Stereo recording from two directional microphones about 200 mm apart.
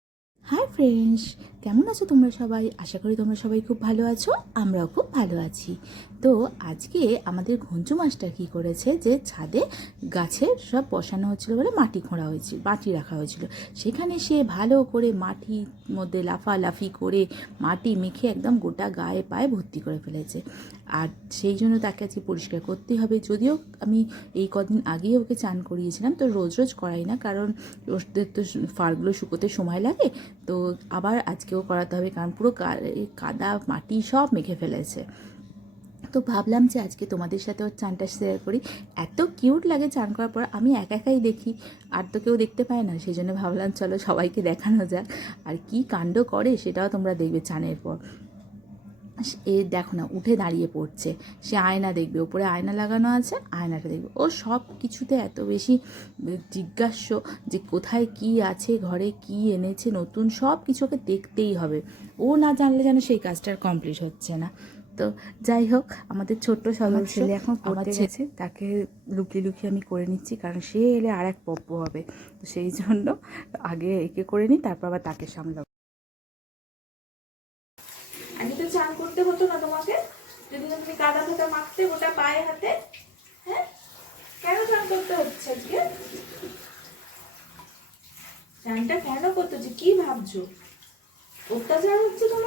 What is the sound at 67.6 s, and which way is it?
A woman's voice, 25° right (ahead or behind).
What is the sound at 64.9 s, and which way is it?
A woman's voice, 15° right (ahead or behind).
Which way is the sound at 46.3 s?
20° right (ahead or behind).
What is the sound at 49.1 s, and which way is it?
A woman's voice, 20° right (ahead or behind).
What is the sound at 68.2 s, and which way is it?
A woman's voice, 10° right (ahead or behind).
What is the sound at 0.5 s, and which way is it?
A woman's voice, 25° right (ahead or behind).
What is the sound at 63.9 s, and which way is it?
Speech, 30° right (ahead or behind).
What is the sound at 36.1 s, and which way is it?
A woman's voice, 20° right (ahead or behind).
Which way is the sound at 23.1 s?
20° right (ahead or behind).